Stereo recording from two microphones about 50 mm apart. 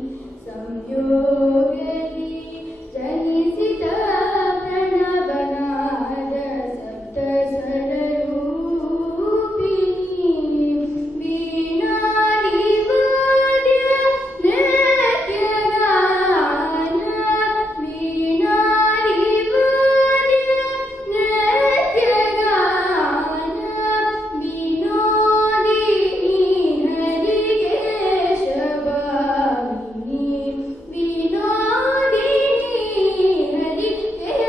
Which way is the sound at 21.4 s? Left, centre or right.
Centre.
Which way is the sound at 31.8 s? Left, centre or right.
Left.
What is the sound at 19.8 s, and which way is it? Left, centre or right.
Singing, left.